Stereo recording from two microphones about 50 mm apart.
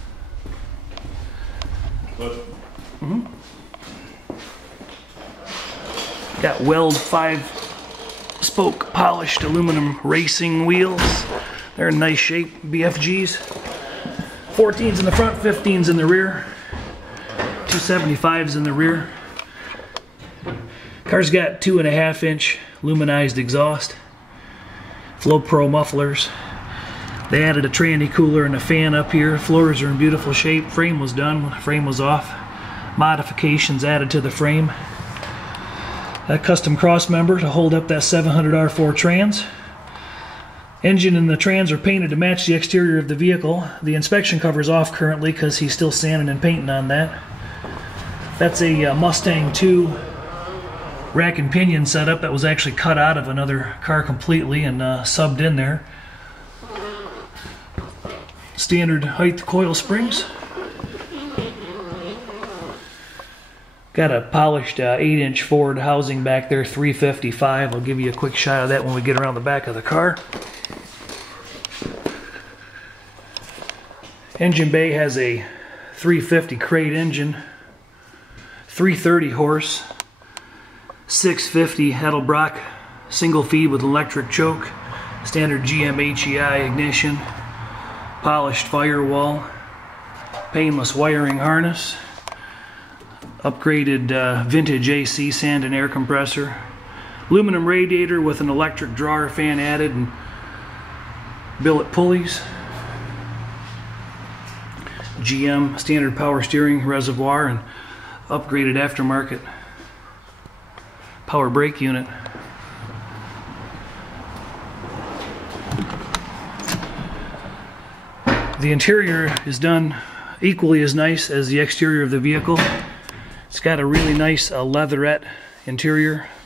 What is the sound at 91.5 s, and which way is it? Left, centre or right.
Speech, centre.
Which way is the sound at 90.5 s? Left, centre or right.
Centre.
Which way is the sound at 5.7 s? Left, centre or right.
Right.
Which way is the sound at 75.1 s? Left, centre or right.
Centre.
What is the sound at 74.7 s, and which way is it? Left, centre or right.
Speech, centre.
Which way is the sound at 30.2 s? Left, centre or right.
Left.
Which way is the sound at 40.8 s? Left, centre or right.
Centre.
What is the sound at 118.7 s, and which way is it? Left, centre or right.
Speech, centre.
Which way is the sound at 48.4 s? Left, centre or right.
Centre.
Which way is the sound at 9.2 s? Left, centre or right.
Centre.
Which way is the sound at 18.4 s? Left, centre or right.
Left.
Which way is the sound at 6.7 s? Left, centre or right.
Right.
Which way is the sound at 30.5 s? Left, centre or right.
Centre.